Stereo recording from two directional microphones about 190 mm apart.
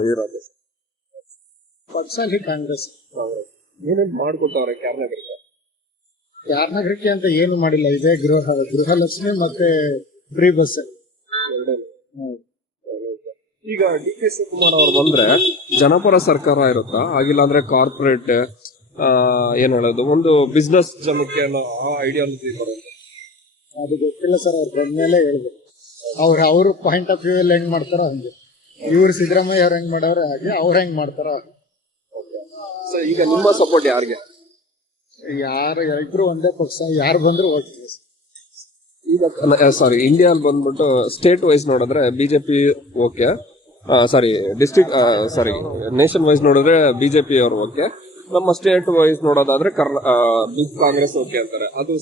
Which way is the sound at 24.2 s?
45° left (ahead or behind).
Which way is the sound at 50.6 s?
45° right (ahead or behind).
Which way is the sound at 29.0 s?
50° left (ahead or behind).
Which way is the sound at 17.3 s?
50° left (ahead or behind).